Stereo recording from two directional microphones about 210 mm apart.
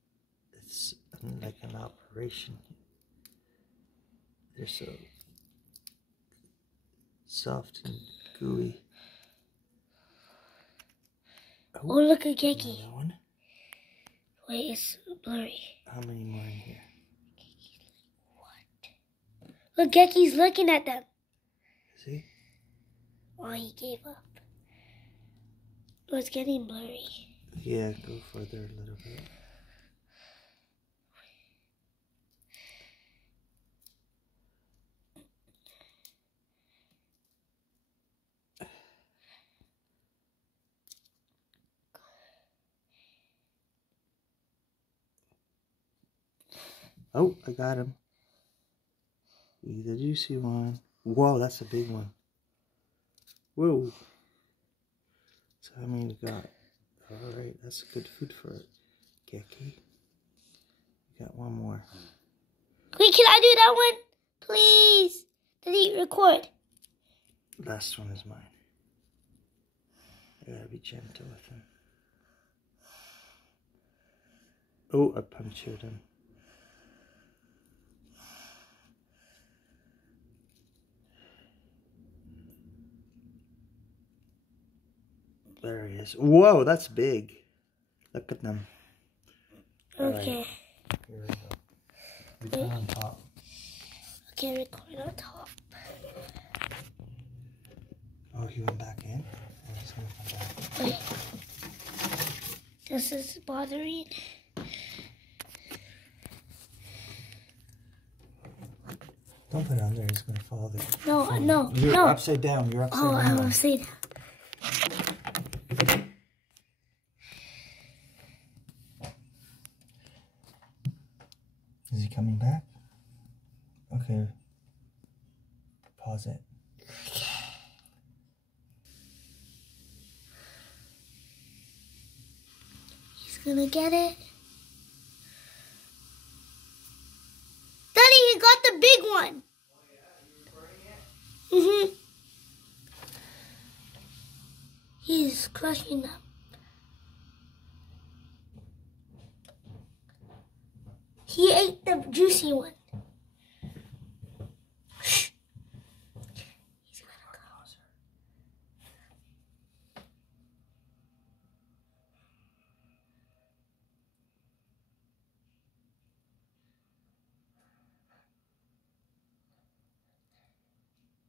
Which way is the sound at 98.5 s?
35° left (ahead or behind).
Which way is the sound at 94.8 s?
5° right (ahead or behind).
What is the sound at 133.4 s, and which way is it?
Child singing, centre (ahead or behind).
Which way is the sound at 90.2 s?
10° right (ahead or behind).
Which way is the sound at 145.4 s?
5° left (ahead or behind).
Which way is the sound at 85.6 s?
15° left (ahead or behind).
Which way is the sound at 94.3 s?
10° right (ahead or behind).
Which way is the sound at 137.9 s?
Centre (ahead or behind).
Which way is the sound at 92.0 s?
10° right (ahead or behind).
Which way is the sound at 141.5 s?
Centre (ahead or behind).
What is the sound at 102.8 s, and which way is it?
A woman's voice, 15° right (ahead or behind).